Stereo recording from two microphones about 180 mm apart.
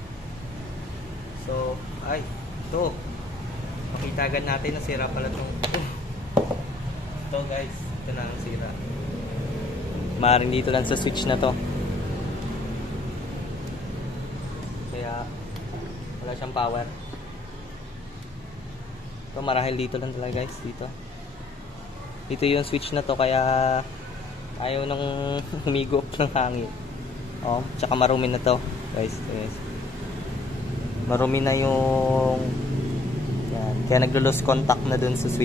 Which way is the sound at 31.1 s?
15° left (ahead or behind).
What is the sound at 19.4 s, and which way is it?
Speech, 30° left (ahead or behind).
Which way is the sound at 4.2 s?
55° left (ahead or behind).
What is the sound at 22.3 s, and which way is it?
Speech, 30° left (ahead or behind).